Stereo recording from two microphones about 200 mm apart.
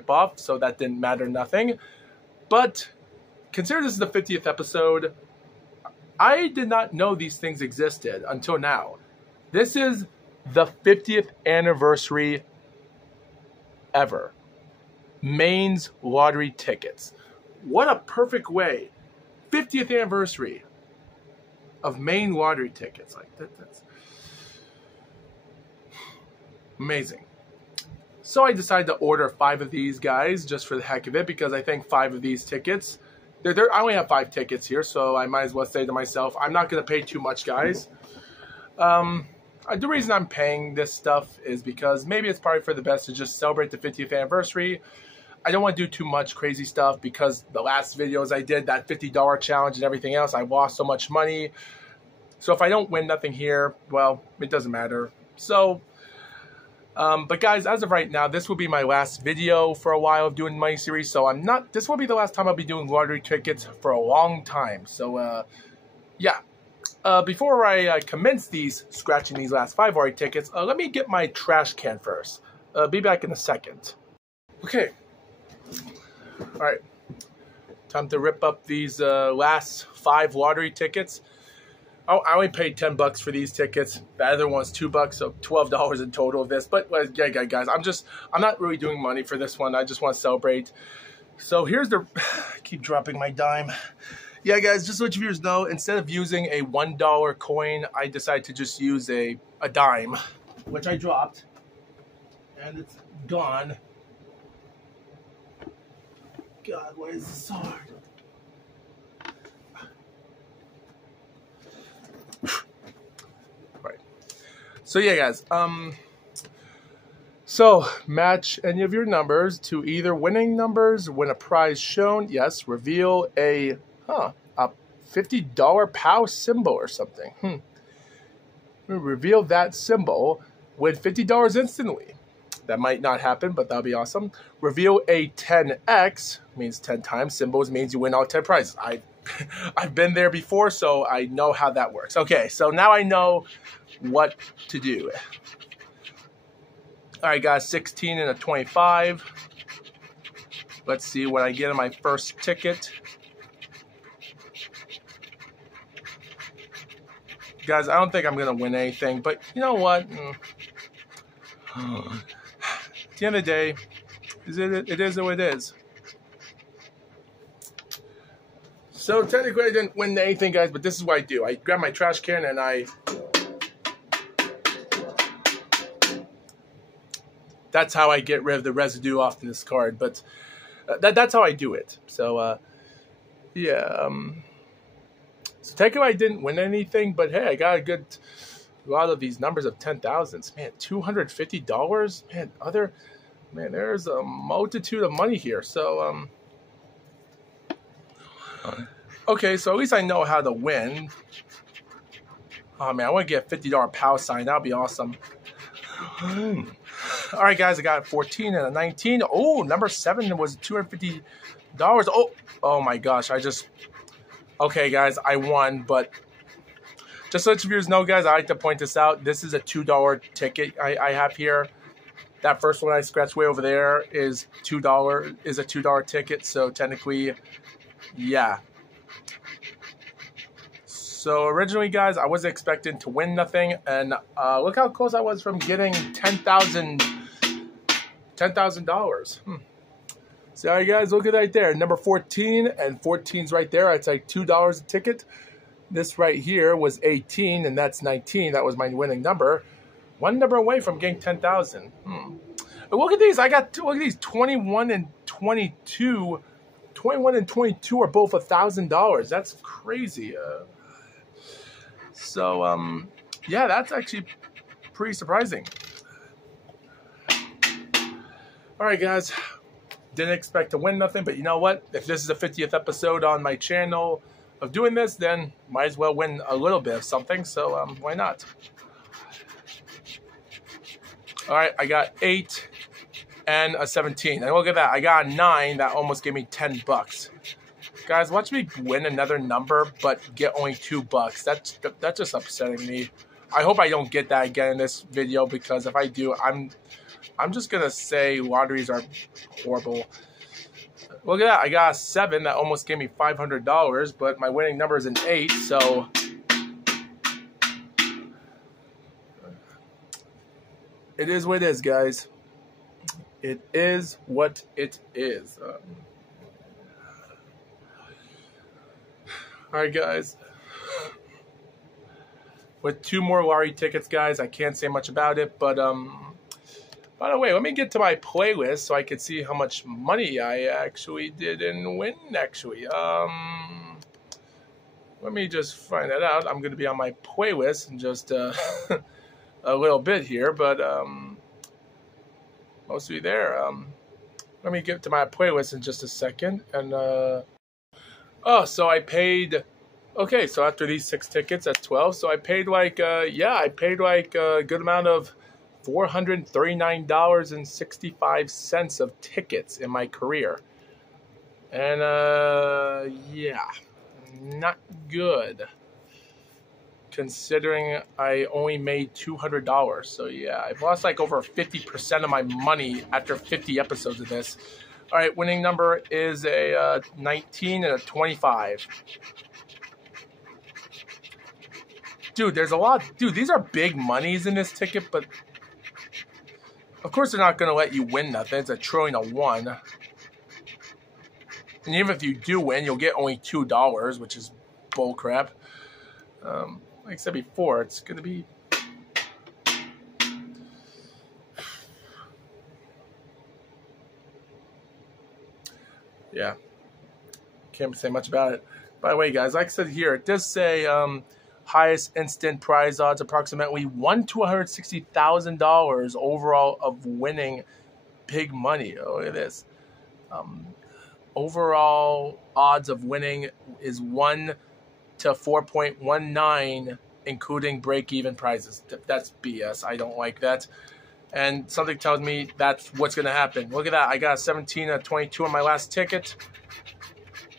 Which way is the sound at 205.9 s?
Centre (ahead or behind).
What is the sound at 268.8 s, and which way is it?
Speech, 5° right (ahead or behind).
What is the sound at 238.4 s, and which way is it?
Speech, 5° right (ahead or behind).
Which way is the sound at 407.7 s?
10° right (ahead or behind).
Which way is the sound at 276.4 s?
Centre (ahead or behind).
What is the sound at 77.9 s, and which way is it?
Speech, centre (ahead or behind).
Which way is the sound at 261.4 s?
Centre (ahead or behind).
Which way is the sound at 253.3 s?
5° right (ahead or behind).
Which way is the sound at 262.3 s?
Centre (ahead or behind).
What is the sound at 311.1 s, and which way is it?
A man's voice, 15° right (ahead or behind).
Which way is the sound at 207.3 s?
Centre (ahead or behind).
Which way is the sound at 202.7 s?
Centre (ahead or behind).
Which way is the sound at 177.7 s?
Centre (ahead or behind).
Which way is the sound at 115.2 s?
5° right (ahead or behind).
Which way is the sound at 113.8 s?
Centre (ahead or behind).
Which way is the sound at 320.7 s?
5° right (ahead or behind).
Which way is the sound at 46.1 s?
5° left (ahead or behind).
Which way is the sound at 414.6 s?
5° right (ahead or behind).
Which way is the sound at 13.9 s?
Centre (ahead or behind).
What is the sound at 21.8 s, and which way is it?
A man's voice, 5° left (ahead or behind).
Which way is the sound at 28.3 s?
10° left (ahead or behind).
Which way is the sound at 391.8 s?
Centre (ahead or behind).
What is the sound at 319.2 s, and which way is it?
Gasp, 5° right (ahead or behind).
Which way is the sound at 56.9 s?
5° left (ahead or behind).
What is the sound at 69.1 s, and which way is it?
Speech, 15° left (ahead or behind).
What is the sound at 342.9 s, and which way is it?
Speech, centre (ahead or behind).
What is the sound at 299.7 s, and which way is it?
A man's voice, 5° right (ahead or behind).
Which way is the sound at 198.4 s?
Centre (ahead or behind).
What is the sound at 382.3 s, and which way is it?
Speech, centre (ahead or behind).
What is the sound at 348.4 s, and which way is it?
Speech, centre (ahead or behind).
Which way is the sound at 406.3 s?
10° right (ahead or behind).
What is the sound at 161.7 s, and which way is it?
Gasp, centre (ahead or behind).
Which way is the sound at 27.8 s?
5° left (ahead or behind).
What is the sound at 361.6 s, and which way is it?
Speech, centre (ahead or behind).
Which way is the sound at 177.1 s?
Centre (ahead or behind).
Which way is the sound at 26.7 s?
5° left (ahead or behind).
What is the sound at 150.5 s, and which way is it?
Speech, centre (ahead or behind).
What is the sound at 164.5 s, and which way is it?
Speech, centre (ahead or behind).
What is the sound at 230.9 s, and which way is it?
Speech, 5° right (ahead or behind).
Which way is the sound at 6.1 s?
5° left (ahead or behind).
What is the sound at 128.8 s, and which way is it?
Speech, centre (ahead or behind).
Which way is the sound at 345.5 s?
Centre (ahead or behind).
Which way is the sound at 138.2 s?
Centre (ahead or behind).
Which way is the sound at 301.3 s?
Centre (ahead or behind).